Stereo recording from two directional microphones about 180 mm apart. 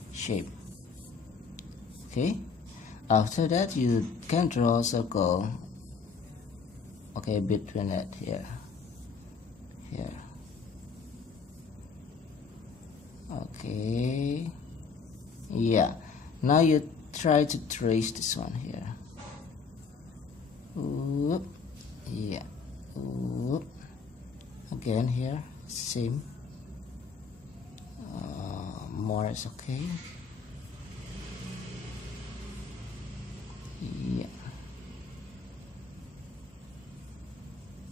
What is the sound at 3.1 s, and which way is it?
Speech, 40° left (ahead or behind).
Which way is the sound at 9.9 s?
40° left (ahead or behind).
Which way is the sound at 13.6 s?
40° left (ahead or behind).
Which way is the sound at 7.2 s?
45° left (ahead or behind).